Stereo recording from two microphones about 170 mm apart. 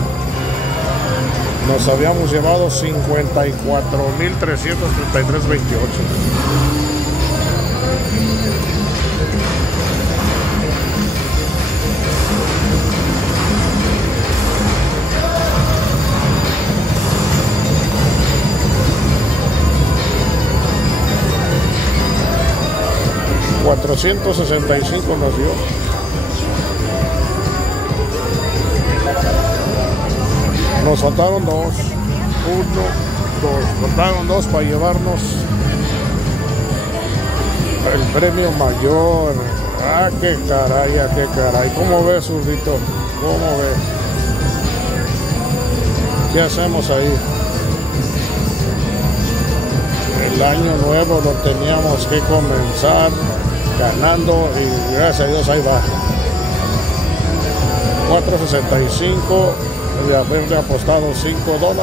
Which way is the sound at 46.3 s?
30° right (ahead or behind).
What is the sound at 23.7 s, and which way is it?
Speech, 30° right (ahead or behind).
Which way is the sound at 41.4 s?
30° right (ahead or behind).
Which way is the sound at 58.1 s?
35° right (ahead or behind).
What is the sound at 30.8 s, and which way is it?
Speech, 30° right (ahead or behind).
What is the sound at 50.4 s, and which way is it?
Speech, 30° right (ahead or behind).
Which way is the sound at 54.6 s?
35° right (ahead or behind).